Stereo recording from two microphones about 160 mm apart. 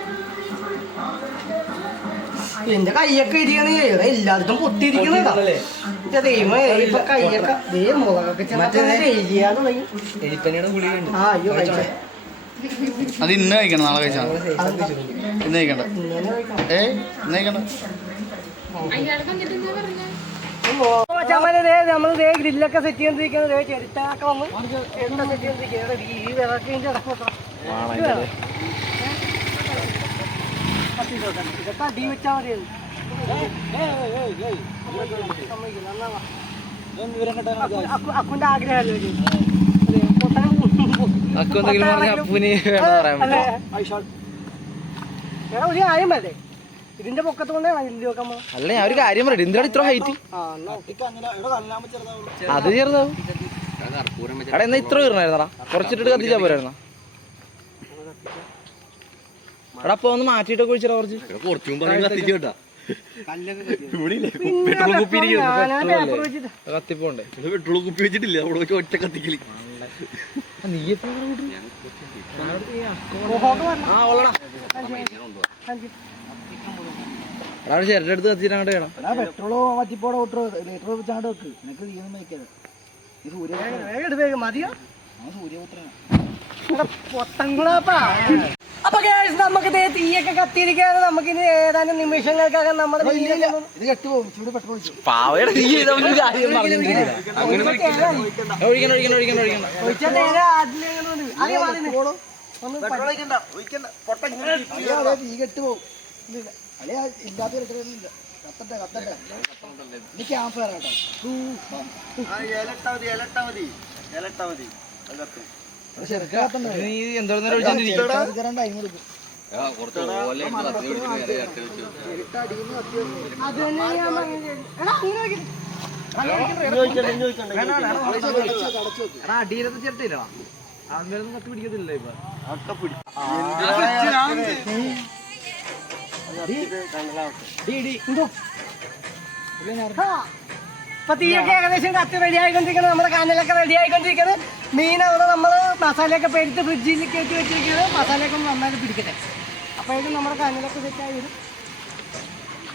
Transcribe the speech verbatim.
എന്റെ കൈയൊക്കെ ഇരിക്കണ എല്ലാത്തിനും പൊട്ടിയിരിക്കണല്ലേ എന്റെ ദൈവമേ ഇപ്പൊ കൈയൊക്കെ ദേ മുളകൊക്കെ എരിയാതെ തുടങ്ങി. ആ അയ്യോ കഴിച്ചോ. അത് ഇന്ന് കഴിക്കണം, നാളെ കഴിച്ചാൽ ഇന്ന് കഴിക്കണ്ട. ഏ ഇന്ന് കഴിക്കണ്ട. നമ്മള് ദേ ഗ്രില്ലൊക്കെ സെറ്റ് ചെയ്തിരിക്കുന്നത്, ചെരുത്തൊക്കെ വന്ന് എന്താ സെറ്റ് ചെയ്തിരിക്കുന്നത്. ഈ വിറക്കിന്റെ ഇതൊക്കെ അടി വെച്ചാൽ മതിയത്. അക്കുന്റെ ആഗ്രഹമല്ലോ ഒരു കാര്യം പറയേ, ഇതിന്റെ പൊക്കത്ത് കൊണ്ടേ അല്ല ഞാൻ ഒരു കാര്യം പറയട്ടെ, എന്തിനാണ് ഇത്ര ഹൈറ്റ്? അത് ചെറുതാവും. എടാ എന്നാ ഇത്ര വീറണായിരുന്നടാ, കുറച്ചിട്ടിട്ട് കത്തിച്ചാ പോരായിരുന്ന. എടാ അപ്പൊ ഒന്ന് മാറ്റിട്ട് കുഴിച്ചാ കുറച്ച്. കത്തിപ്പോണ്ടേ പെട്രോൾ കുപ്പി വെച്ചിട്ടില്ല, അവിടെ ഒറ്റ കത്തിക്കല്. നീ അവിടെ ചേട്ടടുത്ത് കത്തിച്ചിട്ട് വേണം. പെട്രോളോ മറ്റിപ്പോടെ ഓട്ടോ ലിറ്റർ വെച്ചാണ്ട് വെക്ക്. നിനക്ക് തീയൊന്നും വയ്ക്കാതെ. അപ്പൊ നമുക്ക് തീയൊക്കെ കത്തിയിരിക്കാതെ നമുക്കിനി ഏതാനും നിമിഷങ്ങൾക്കകം നമ്മുടെ അല്ലെ ഇല്ലാത്ത ഇല്ല. കത്തട്ടെ കത്തട്ടെ. ഇത് ക്യാമ്പ് ഫയർ കേട്ടോ. അടിയിലത്തെ ചിരട്ടില്ല, അതിലൊന്നും കത്തി പിടിക്കത്തില്ല. ഇപ്പൊ ഇപ്പൊ തീയൊക്കെ ഏകദേശം കത്തി റെഡി ആയിക്കൊണ്ടിരിക്കുന്നത്, നമ്മുടെ കനലൊക്കെ റെഡി ആയിക്കൊണ്ടിരിക്കുന്നത്. മീൻ അവിടെ നമ്മള് മസാലയൊക്കെ പെടുത്ത് ഫ്രിഡ്ജിൽ കയറ്റി വെച്ചിരിക്കുന്നത്. മസാലയൊക്കെ ഒന്ന് നന്നായിട്ട് പിടിക്കട്ടെ. അപ്പോഴേക്കും നമ്മുടെ കനലൊക്കെ സെറ്റ് ആയി വരും.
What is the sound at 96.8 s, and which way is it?
A man's voice, 65° left (ahead or behind).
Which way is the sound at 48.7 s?
60° left (ahead or behind).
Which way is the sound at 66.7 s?
90° left.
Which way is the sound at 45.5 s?
15° left (ahead or behind).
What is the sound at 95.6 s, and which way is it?
A man's voice, 35° left (ahead or behind).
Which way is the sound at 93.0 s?
90° left.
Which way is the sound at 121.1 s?
65° left (ahead or behind).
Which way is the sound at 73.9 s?
90° left.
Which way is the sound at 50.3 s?
15° left (ahead or behind).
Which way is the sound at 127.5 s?
70° left (ahead or behind).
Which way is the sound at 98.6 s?
65° left (ahead or behind).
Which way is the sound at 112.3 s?
Centre (ahead or behind).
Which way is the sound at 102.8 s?
25° left (ahead or behind).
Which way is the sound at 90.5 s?
35° left (ahead or behind).